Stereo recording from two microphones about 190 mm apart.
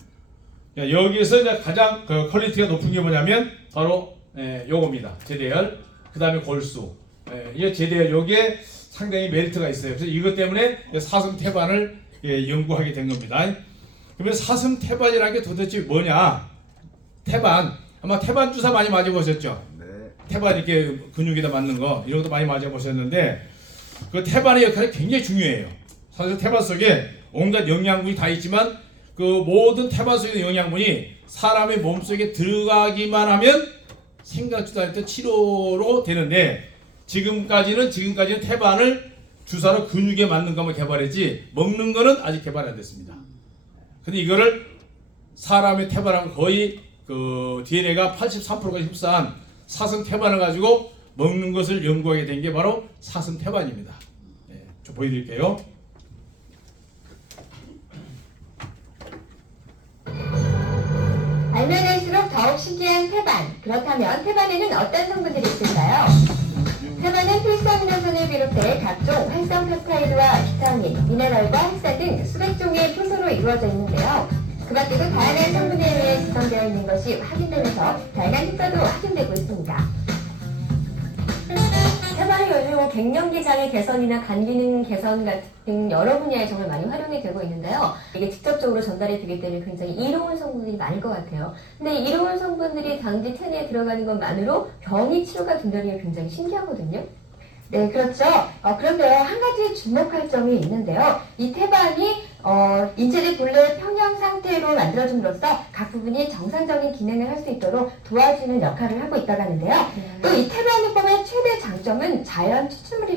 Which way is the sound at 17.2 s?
35° right (ahead or behind).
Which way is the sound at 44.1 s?
30° right (ahead or behind).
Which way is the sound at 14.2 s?
30° right (ahead or behind).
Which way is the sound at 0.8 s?
30° right (ahead or behind).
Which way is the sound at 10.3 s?
30° right (ahead or behind).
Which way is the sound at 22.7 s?
30° right (ahead or behind).